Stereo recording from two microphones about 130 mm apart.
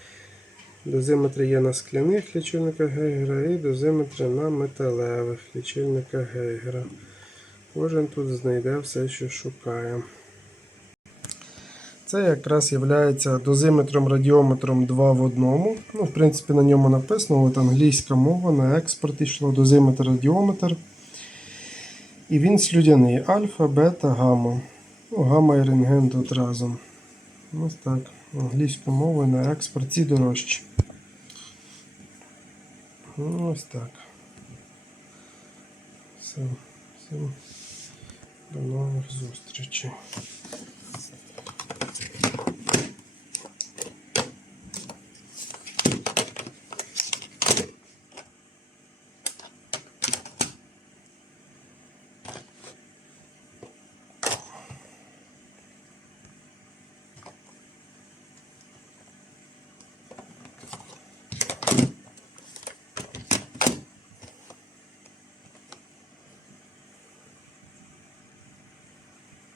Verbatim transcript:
Дозиметри є на скляних лічильниках Гейгера і дозиметри на металевих лічильниках Гейгера. Кожен тут знайде все, що шукає. Це якраз є дозиметром-радіометром два в одному. Ну, в принципі, на ньому написано, от англійська мова, на експорт йшло дозиметр-радіометр. І він слюдяний. Альфа, бета, гамма. Ну, гамма і рентген тут разом. Ось так. Англійською мовою на експорт ці дорожчі. Ось так. Все. Всім до нових зустрічей.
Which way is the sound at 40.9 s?
20° left (ahead or behind).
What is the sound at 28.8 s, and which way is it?
Speech, 5° right (ahead or behind).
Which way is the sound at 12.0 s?
5° left (ahead or behind).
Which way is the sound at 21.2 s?
5° left (ahead or behind).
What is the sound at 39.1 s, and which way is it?
Speech, 10° left (ahead or behind).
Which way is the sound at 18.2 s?
10° right (ahead or behind).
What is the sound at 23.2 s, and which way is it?
Speech, 5° left (ahead or behind).